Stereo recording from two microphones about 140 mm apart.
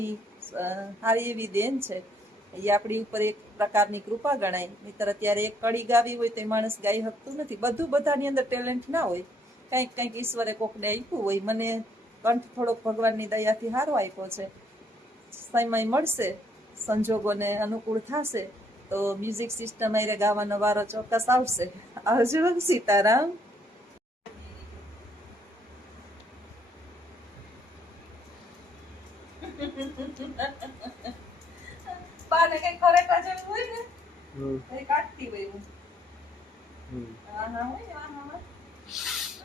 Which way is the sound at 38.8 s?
Centre (ahead or behind).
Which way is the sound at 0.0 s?
15° right (ahead or behind).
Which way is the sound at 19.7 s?
20° right (ahead or behind).